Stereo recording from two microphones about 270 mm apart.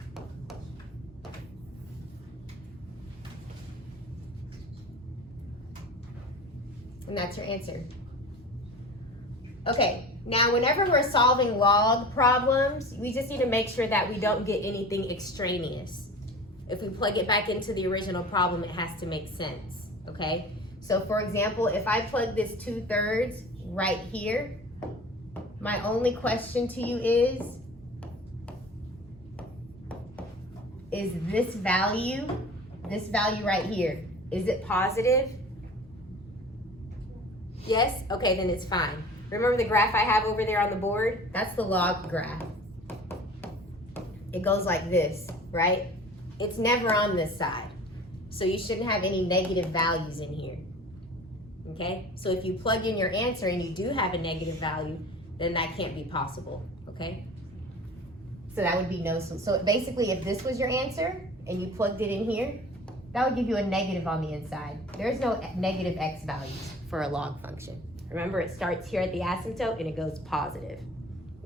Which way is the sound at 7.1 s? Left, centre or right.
Centre.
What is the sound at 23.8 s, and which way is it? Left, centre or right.
A woman's voice, centre.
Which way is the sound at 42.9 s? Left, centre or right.
Centre.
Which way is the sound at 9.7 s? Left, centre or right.
Left.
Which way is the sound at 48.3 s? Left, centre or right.
Centre.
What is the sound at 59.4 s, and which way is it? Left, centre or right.
A woman's voice, centre.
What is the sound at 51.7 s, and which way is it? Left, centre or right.
A woman's voice, centre.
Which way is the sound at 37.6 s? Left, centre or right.
Centre.